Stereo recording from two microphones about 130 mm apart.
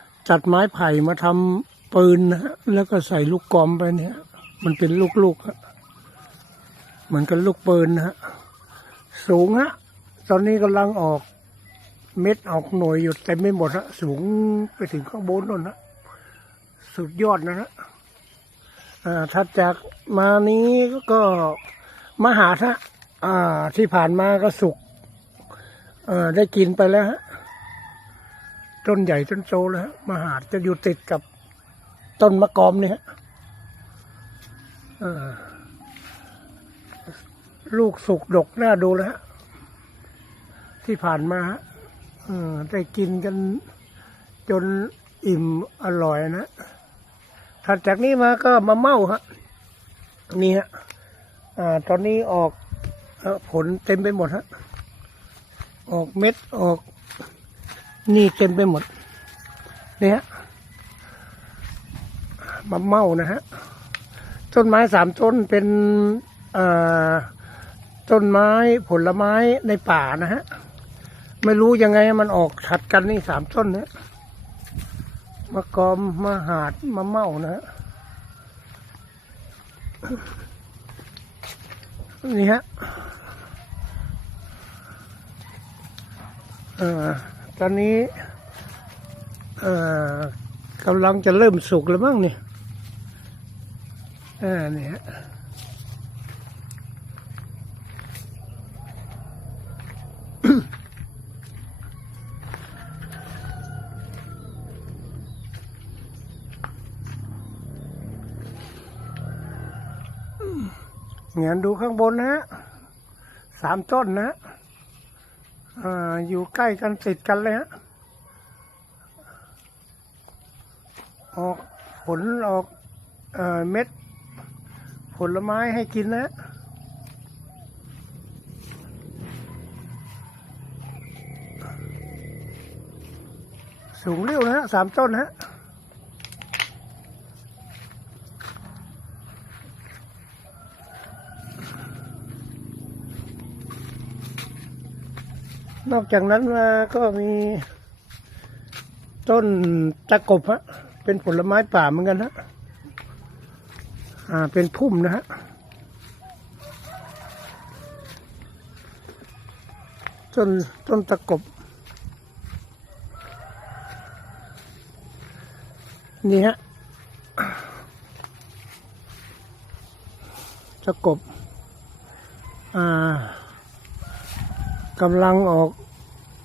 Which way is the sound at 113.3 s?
15° left (ahead or behind).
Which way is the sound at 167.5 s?
5° left (ahead or behind).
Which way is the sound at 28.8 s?
5° right (ahead or behind).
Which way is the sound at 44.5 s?
20° left (ahead or behind).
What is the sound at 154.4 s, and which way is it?
Speech, 15° right (ahead or behind).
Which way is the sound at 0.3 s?
25° right (ahead or behind).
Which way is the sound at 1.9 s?
25° right (ahead or behind).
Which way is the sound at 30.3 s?
20° left (ahead or behind).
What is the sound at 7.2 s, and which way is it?
Speech, 20° right (ahead or behind).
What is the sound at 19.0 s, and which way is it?
Speech, 25° right (ahead or behind).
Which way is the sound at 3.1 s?
50° right (ahead or behind).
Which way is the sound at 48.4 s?
15° right (ahead or behind).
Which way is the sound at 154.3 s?
15° right (ahead or behind).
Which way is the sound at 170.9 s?
35° right (ahead or behind).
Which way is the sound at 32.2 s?
30° right (ahead or behind).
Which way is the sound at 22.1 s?
25° right (ahead or behind).